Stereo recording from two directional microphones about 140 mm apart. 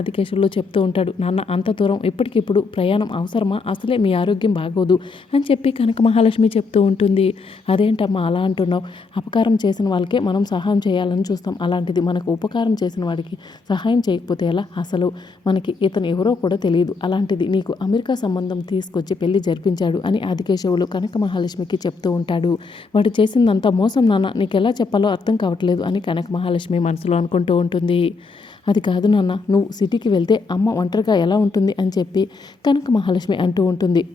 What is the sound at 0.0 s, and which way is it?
Speech, 40° left (ahead or behind).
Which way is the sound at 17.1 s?
35° left (ahead or behind).